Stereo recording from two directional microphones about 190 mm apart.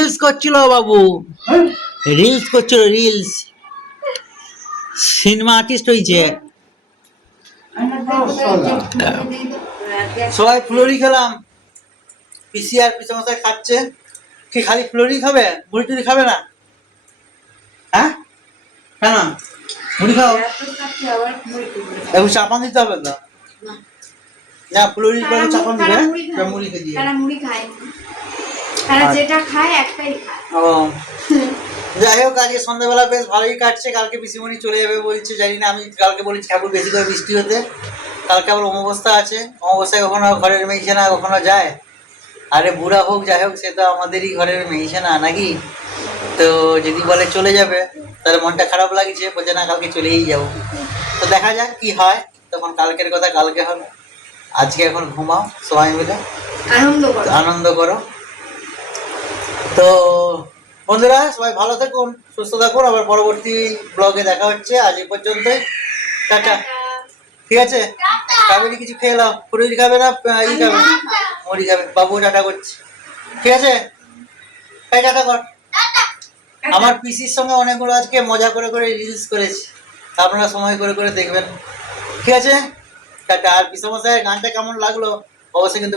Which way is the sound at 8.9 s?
25° left (ahead or behind).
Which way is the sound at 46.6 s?
5° right (ahead or behind).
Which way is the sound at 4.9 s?
35° left (ahead or behind).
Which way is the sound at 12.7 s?
20° right (ahead or behind).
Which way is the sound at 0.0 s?
20° left (ahead or behind).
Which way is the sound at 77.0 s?
20° right (ahead or behind).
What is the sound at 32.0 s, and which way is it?
A man's voice, 20° right (ahead or behind).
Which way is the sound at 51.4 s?
10° right (ahead or behind).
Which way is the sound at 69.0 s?
15° right (ahead or behind).